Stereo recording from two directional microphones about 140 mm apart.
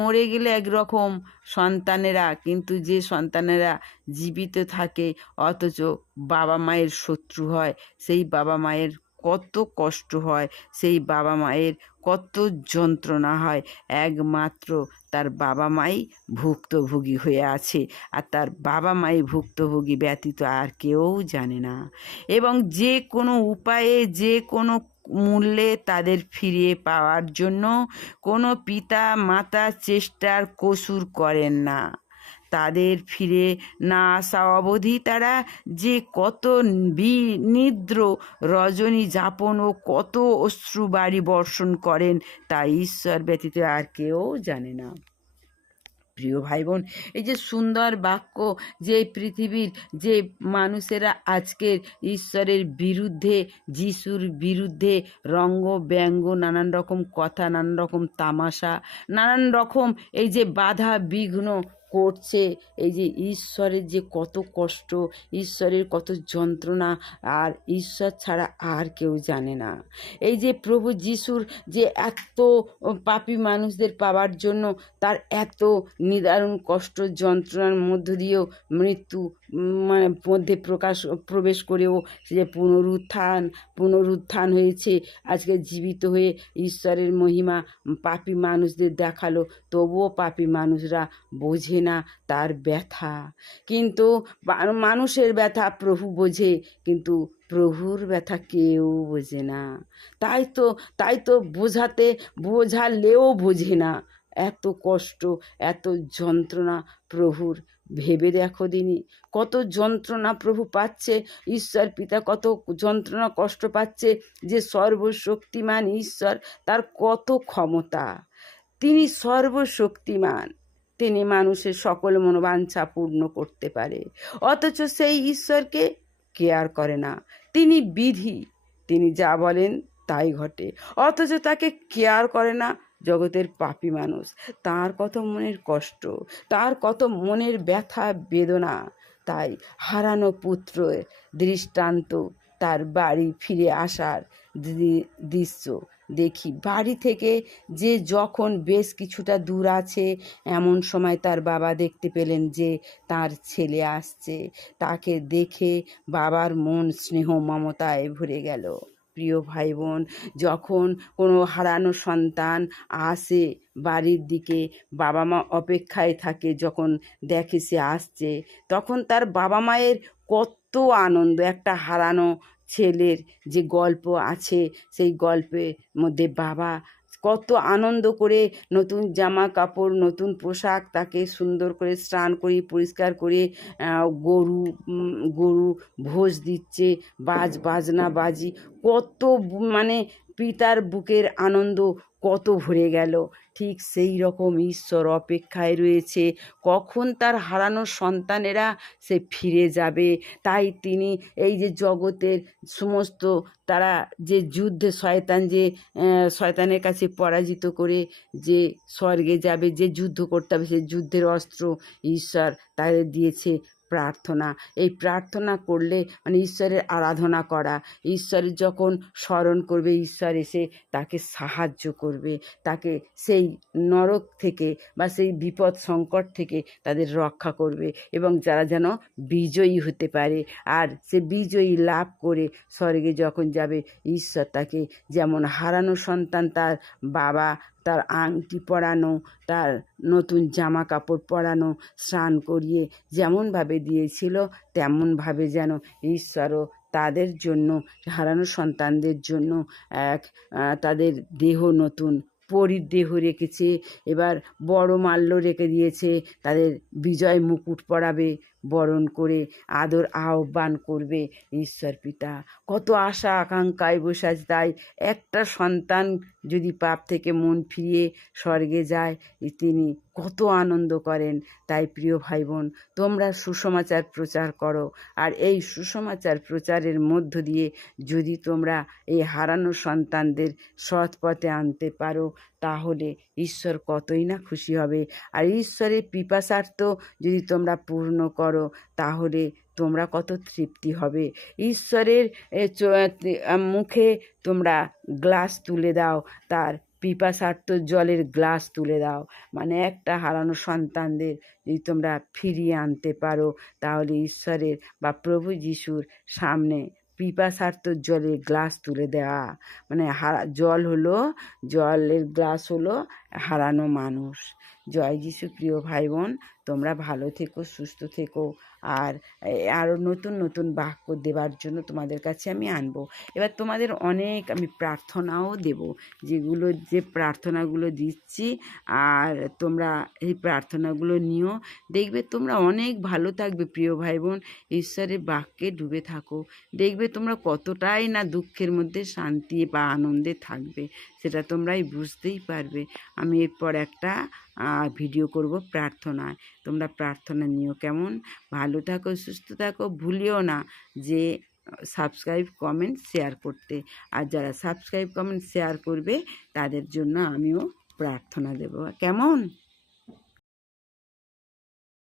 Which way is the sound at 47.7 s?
35° left (ahead or behind).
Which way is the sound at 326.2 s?
15° left (ahead or behind).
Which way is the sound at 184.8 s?
10° left (ahead or behind).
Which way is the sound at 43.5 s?
25° left (ahead or behind).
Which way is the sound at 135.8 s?
20° left (ahead or behind).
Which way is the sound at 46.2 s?
20° left (ahead or behind).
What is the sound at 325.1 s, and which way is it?
Speech, 30° left (ahead or behind).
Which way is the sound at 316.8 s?
20° left (ahead or behind).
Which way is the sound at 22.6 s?
65° left (ahead or behind).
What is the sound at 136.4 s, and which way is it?
Speech, 40° left (ahead or behind).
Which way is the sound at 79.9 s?
40° left (ahead or behind).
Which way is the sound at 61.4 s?
25° left (ahead or behind).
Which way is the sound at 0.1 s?
50° left (ahead or behind).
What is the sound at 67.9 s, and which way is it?
Speech, 35° left (ahead or behind).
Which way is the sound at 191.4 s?
10° left (ahead or behind).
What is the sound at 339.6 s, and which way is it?
Speech, 10° left (ahead or behind).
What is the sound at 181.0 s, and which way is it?
Speech, 20° left (ahead or behind).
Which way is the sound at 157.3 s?
15° left (ahead or behind).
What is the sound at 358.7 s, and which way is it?
Speech, 30° left (ahead or behind).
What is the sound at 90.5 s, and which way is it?
Speech, 30° left (ahead or behind).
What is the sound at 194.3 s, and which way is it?
Speech, centre (ahead or behind).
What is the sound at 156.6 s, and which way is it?
Speech, 15° left (ahead or behind).